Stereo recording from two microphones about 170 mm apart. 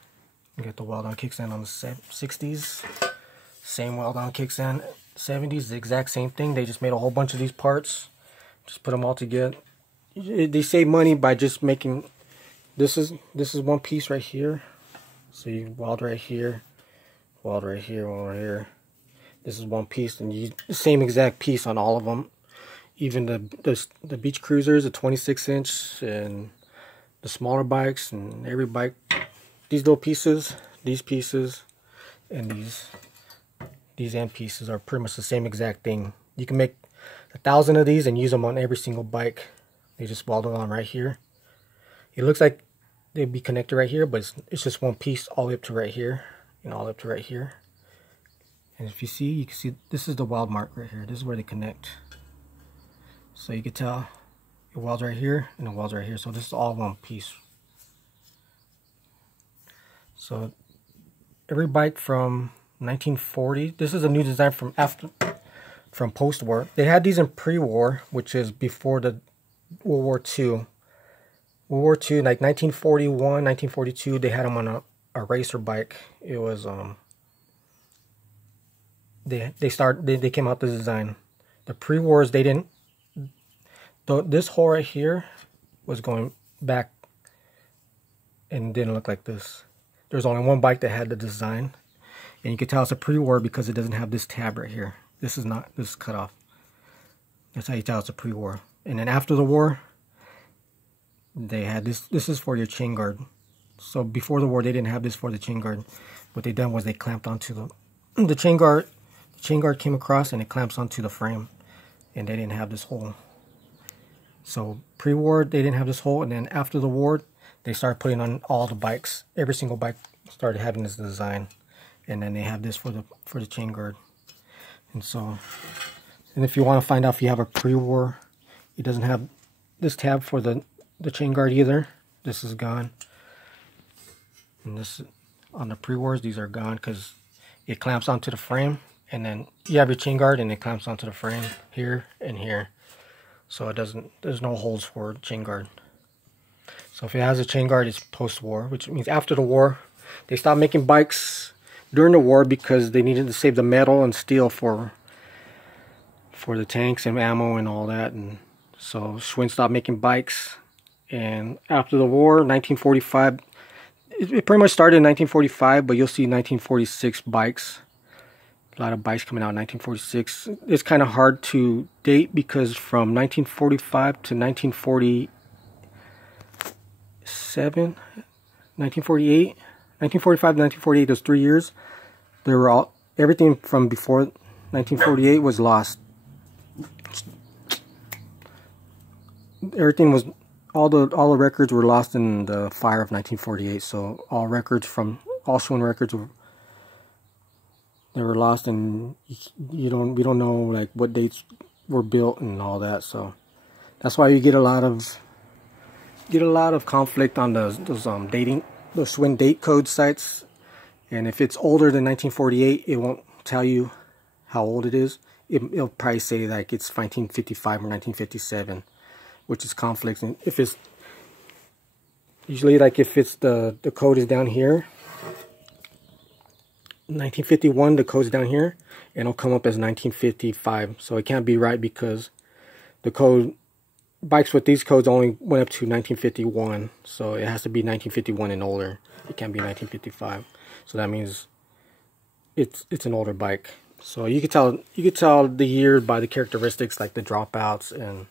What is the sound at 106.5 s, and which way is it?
Speech, 15° right (ahead or behind).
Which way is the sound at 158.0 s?
Centre (ahead or behind).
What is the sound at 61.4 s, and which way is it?
Speech, centre (ahead or behind).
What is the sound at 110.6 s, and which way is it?
Speech, 15° right (ahead or behind).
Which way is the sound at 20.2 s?
25° right (ahead or behind).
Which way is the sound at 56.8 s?
15° right (ahead or behind).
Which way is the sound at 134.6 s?
Centre (ahead or behind).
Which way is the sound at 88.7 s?
5° left (ahead or behind).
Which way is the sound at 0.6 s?
Centre (ahead or behind).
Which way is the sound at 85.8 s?
5° left (ahead or behind).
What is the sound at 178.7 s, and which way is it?
Speech, 10° left (ahead or behind).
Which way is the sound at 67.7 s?
Centre (ahead or behind).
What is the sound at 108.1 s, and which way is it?
Speech, 15° right (ahead or behind).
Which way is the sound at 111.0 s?
Centre (ahead or behind).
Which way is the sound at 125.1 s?
15° right (ahead or behind).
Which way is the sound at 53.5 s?
Centre (ahead or behind).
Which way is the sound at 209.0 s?
20° left (ahead or behind).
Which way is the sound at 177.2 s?
5° left (ahead or behind).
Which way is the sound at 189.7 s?
20° left (ahead or behind).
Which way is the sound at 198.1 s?
30° left (ahead or behind).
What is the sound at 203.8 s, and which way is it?
Speech, 25° left (ahead or behind).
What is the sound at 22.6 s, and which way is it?
Speech, centre (ahead or behind).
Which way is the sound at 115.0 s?
Centre (ahead or behind).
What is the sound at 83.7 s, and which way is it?
Speech, 5° left (ahead or behind).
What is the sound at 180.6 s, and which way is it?
Speech, 10° left (ahead or behind).